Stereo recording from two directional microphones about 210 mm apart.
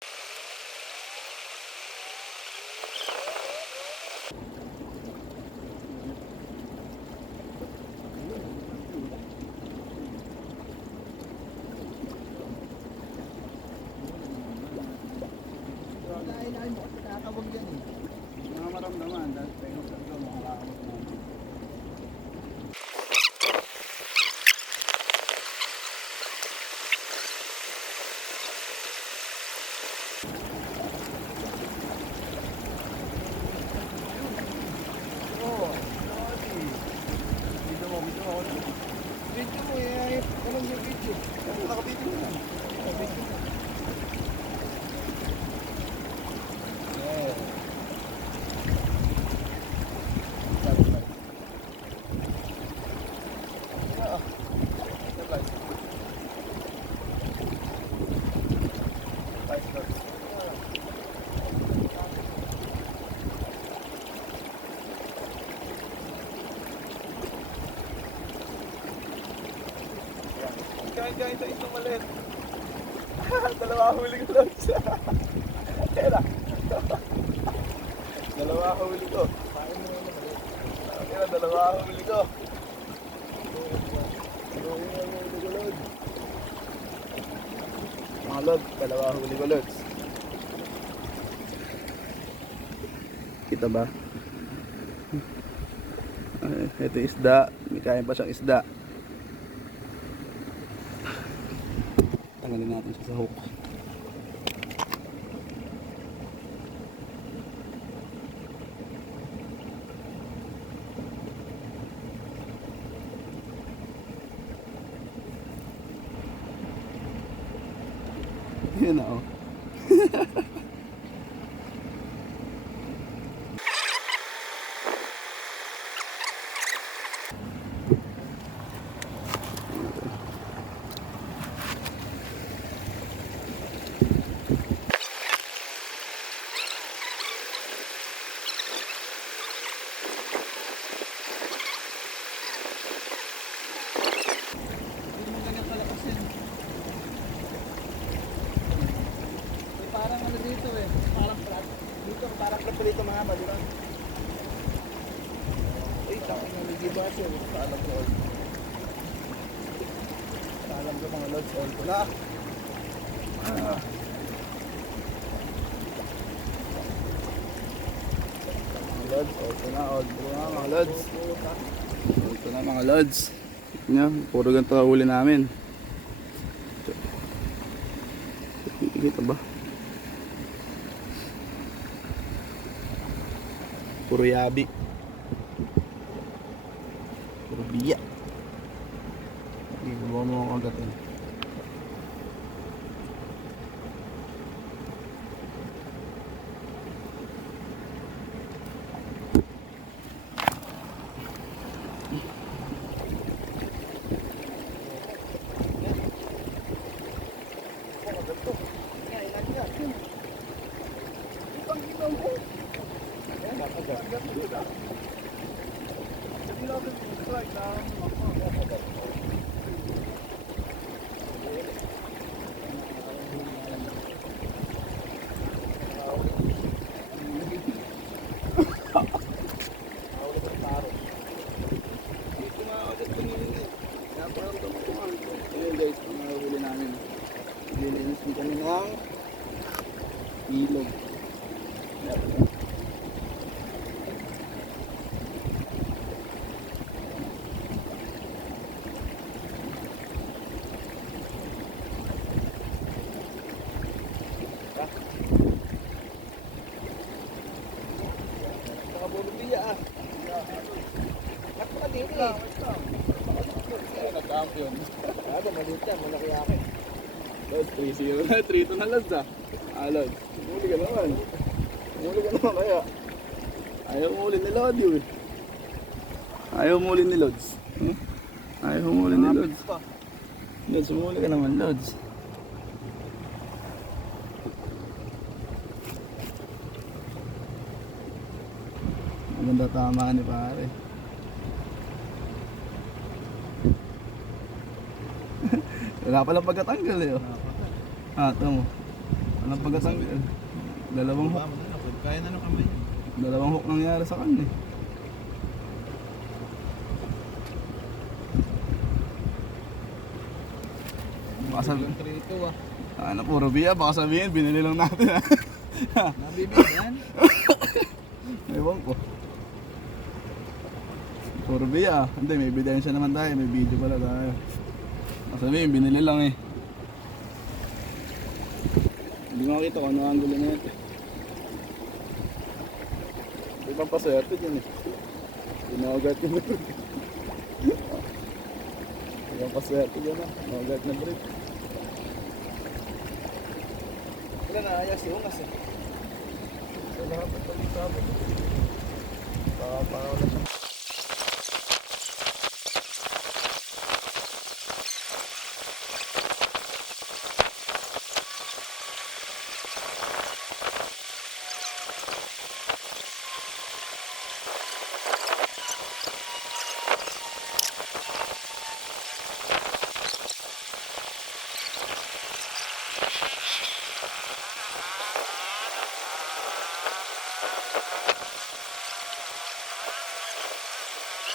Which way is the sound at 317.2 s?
20° right (ahead or behind).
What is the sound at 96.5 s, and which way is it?
Speech, 10° right (ahead or behind).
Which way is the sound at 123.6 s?
Centre (ahead or behind).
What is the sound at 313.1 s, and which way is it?
Speech, 15° right (ahead or behind).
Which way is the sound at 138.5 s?
5° left (ahead or behind).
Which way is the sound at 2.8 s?
Centre (ahead or behind).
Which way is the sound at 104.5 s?
35° right (ahead or behind).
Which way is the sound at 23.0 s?
Centre (ahead or behind).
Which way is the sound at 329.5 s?
35° right (ahead or behind).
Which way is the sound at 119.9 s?
20° right (ahead or behind).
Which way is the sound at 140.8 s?
5° left (ahead or behind).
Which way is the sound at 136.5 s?
Centre (ahead or behind).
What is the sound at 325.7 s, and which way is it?
Speech, 25° right (ahead or behind).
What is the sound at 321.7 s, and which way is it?
A man's voice, 15° right (ahead or behind).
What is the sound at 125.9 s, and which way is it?
Rodents, centre (ahead or behind).